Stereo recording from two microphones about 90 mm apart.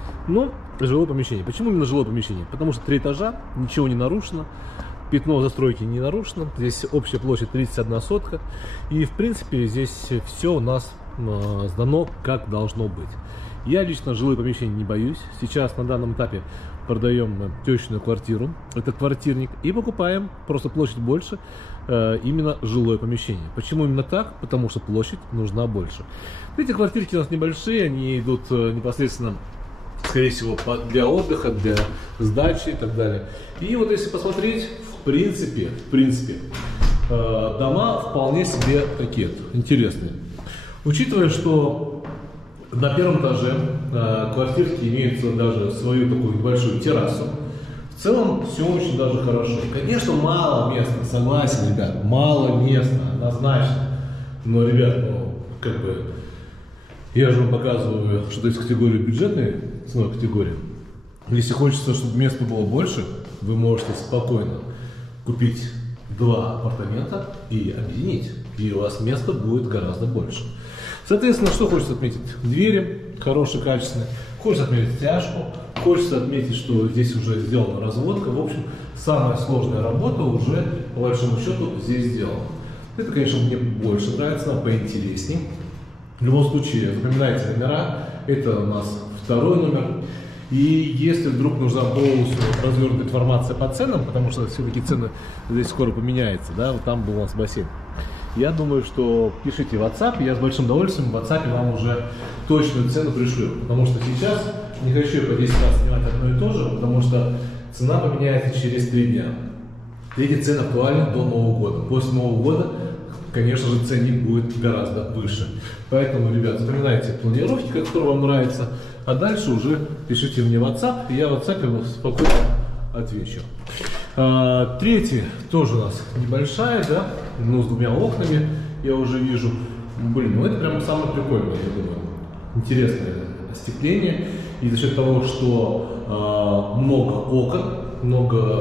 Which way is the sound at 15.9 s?
30° right (ahead or behind).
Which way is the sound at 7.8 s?
35° right (ahead or behind).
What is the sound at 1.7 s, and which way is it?
Speech, 75° left (ahead or behind).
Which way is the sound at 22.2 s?
30° right (ahead or behind).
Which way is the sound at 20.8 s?
70° left (ahead or behind).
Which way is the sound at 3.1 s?
70° left (ahead or behind).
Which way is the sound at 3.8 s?
35° right (ahead or behind).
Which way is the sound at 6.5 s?
90° left.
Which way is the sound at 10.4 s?
70° left (ahead or behind).